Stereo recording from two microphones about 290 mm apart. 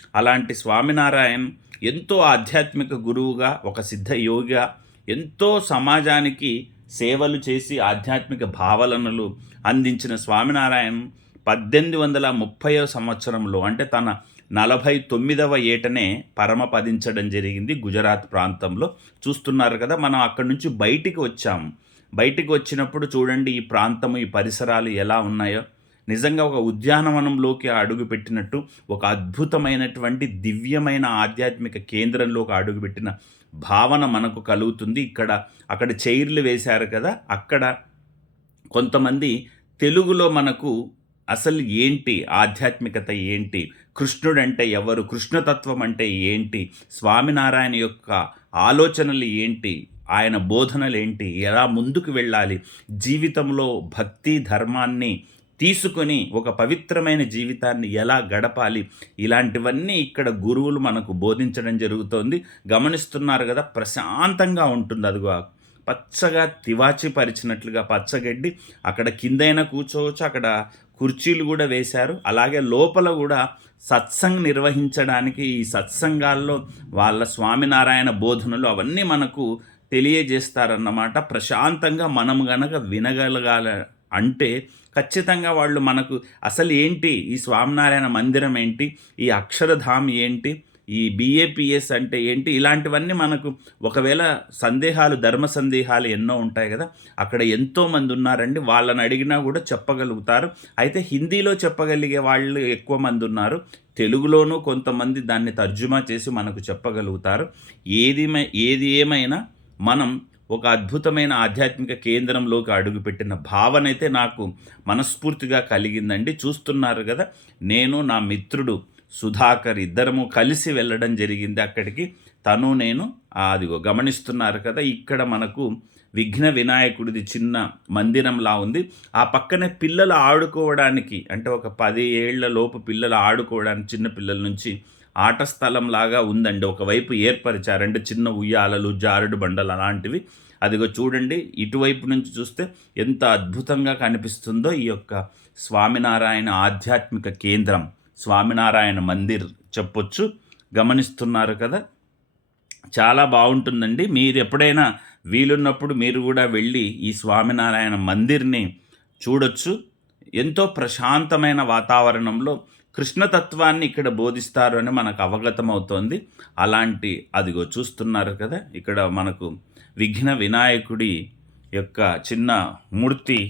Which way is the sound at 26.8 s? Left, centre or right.
Centre.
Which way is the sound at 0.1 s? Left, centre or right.
Centre.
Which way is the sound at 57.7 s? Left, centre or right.
Left.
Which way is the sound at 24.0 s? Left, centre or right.
Centre.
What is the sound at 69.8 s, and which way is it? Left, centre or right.
Speech, centre.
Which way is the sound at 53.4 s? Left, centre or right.
Left.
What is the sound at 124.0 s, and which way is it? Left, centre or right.
Speech, centre.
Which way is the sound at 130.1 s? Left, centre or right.
Centre.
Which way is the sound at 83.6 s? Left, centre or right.
Left.